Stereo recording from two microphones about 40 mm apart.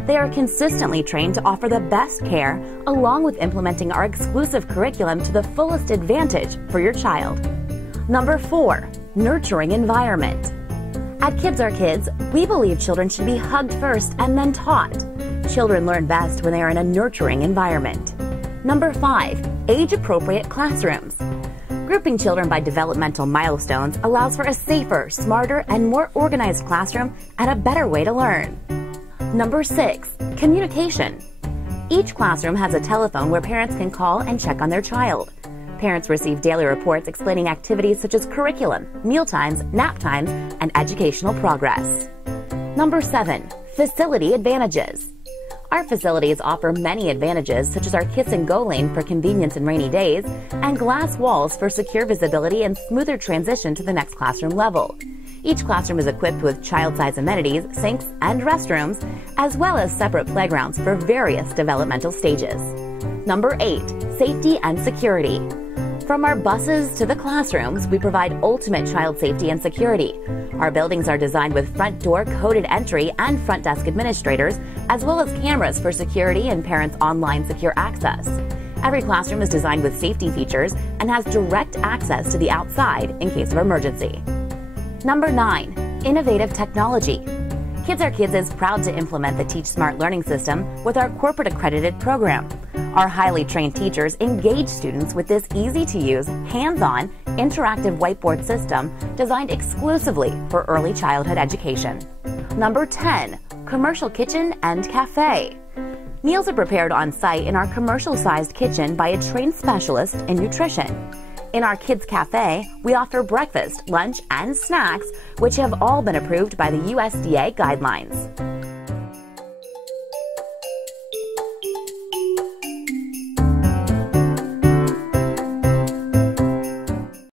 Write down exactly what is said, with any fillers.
They are consistently trained to offer the best care, along with implementing our exclusive curriculum to the fullest advantage for your child. Number four, nurturing environment. At Kids Are Kids, we believe children should be hugged first and then taught. Children learn best when they are in a nurturing environment. Number five, age-appropriate classrooms. Grouping children by developmental milestones allows for a safer, smarter, and more organized classroom and a better way to learn. Number six, communication. Each classroom has a telephone where parents can call and check on their child. Parents receive daily reports explaining activities such as curriculum, mealtimes, nap times, and educational progress. Number seven, facility advantages. Our facilities offer many advantages, such as our Kiss and Go lane for convenience in rainy days and glass walls for secure visibility and smoother transition to the next classroom level. Each classroom is equipped with child-size amenities, sinks, and restrooms, as well as separate playgrounds for various developmental stages. Number eight, safety and security. From our buses to the classrooms, we provide ultimate child safety and security. Our buildings are designed with front door coded entry and front desk administrators, as well as cameras for security and parents' online secure access. Every classroom is designed with safety features and has direct access to the outside in case of emergency. Number nine, innovative technology. Kids Are Kids is proud to implement the Teach Smart learning system with our corporate accredited program. Our highly trained teachers engage students with this easy-to-use, hands-on, interactive whiteboard system designed exclusively for early childhood education. Number ten, commercial kitchen and cafe. Meals are prepared on site in our commercial-sized kitchen by a trained specialist in nutrition. In our Kids Cafe, we offer breakfast, lunch, and snacks, which have all been approved by the U S D A guidelines.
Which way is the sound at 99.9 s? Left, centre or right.
Right.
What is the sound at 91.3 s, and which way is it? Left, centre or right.
Speech, right.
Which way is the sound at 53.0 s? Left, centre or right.
Right.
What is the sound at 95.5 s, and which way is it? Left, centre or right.
Speech, right.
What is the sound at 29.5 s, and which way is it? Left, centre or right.
A woman's voice, right.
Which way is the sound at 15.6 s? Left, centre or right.
Right.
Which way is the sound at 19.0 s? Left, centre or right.
Right.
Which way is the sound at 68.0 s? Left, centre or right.
Right.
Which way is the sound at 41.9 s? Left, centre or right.
Centre.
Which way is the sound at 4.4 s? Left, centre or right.
Right.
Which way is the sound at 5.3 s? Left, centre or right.
Centre.